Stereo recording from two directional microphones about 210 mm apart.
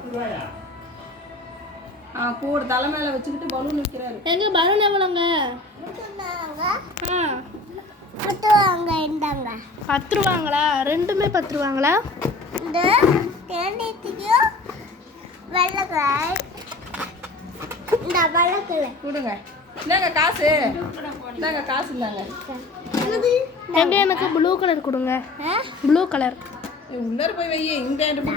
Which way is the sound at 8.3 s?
20° right (ahead or behind).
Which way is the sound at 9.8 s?
5° left (ahead or behind).